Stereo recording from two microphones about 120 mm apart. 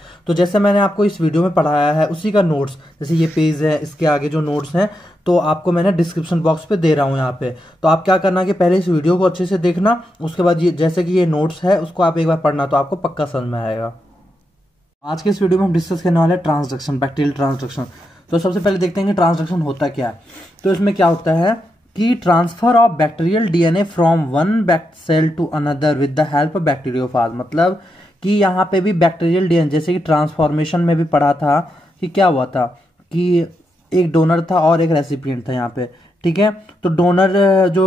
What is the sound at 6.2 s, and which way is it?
Speech, 5° left (ahead or behind).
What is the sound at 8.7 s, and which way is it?
Speech, 50° left (ahead or behind).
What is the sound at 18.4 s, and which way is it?
Speech, 40° left (ahead or behind).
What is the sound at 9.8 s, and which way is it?
Speech, 40° left (ahead or behind).